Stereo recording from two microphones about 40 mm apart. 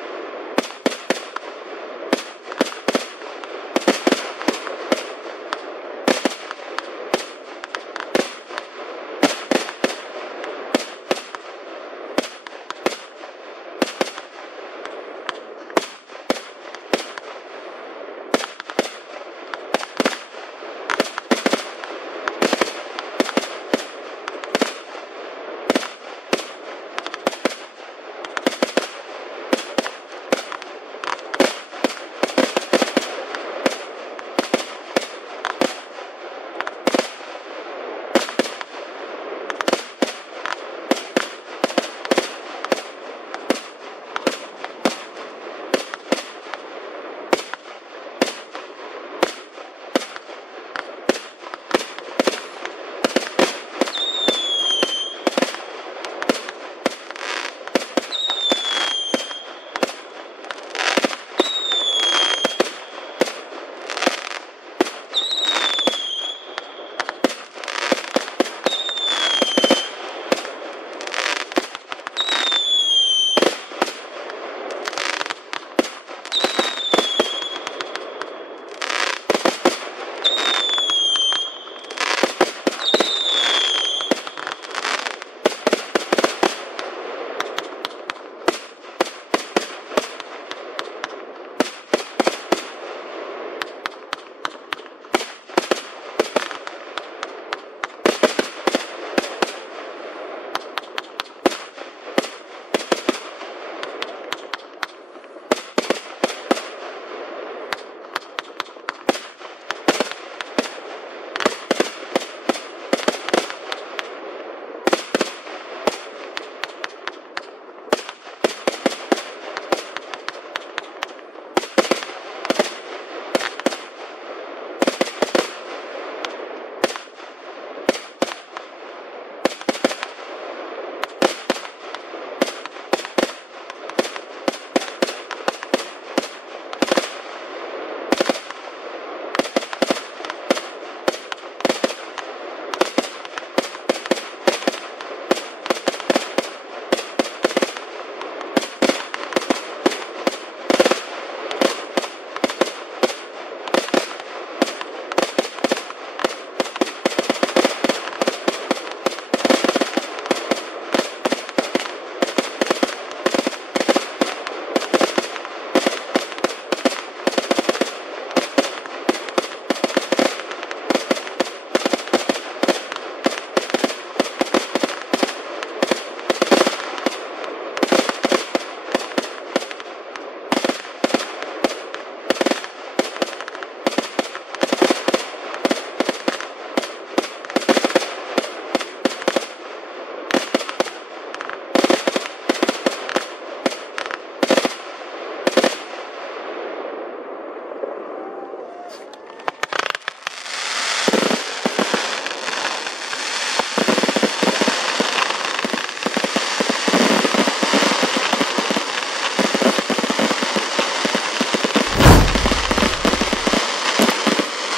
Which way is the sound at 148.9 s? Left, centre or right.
Centre.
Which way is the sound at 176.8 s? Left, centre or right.
Centre.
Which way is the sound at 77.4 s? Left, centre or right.
Centre.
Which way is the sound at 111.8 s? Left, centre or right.
Centre.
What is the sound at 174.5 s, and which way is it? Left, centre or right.
Fireworks, centre.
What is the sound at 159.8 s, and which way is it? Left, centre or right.
Fireworks, centre.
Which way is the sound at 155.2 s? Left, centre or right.
Centre.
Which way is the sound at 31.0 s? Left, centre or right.
Centre.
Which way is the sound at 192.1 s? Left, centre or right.
Centre.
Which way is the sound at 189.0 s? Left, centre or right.
Left.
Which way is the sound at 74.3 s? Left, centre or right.
Centre.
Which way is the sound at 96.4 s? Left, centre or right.
Centre.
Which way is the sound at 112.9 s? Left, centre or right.
Centre.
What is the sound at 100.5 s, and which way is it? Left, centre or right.
Fireworks, centre.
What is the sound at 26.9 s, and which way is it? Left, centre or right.
Fireworks, centre.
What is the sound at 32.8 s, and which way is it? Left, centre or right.
Fireworks, left.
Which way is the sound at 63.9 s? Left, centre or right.
Centre.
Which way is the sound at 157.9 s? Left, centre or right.
Centre.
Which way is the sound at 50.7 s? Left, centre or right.
Centre.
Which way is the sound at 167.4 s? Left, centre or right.
Centre.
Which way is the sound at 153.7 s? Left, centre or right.
Centre.